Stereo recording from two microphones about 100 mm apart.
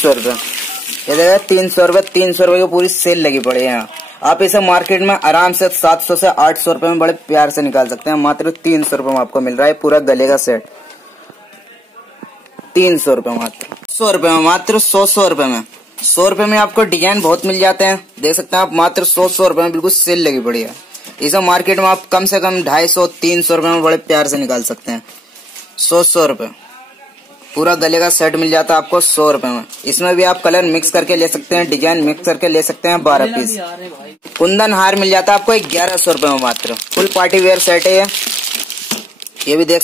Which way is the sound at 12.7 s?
25° left (ahead or behind).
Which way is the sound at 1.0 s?
25° left (ahead or behind).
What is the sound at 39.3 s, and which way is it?
Speech, 10° left (ahead or behind).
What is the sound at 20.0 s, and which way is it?
Speech, 5° left (ahead or behind).